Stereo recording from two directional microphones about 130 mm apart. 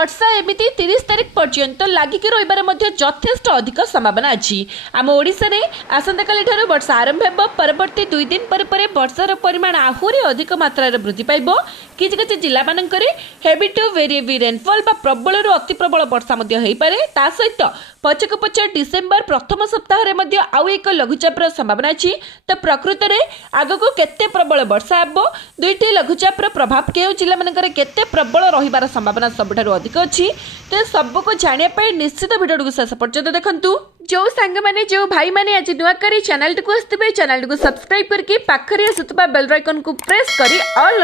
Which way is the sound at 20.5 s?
45° right (ahead or behind).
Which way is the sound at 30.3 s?
30° right (ahead or behind).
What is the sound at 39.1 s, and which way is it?
Ding, 5° left (ahead or behind).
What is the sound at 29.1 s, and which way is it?
Speech, 50° right (ahead or behind).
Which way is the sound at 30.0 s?
40° right (ahead or behind).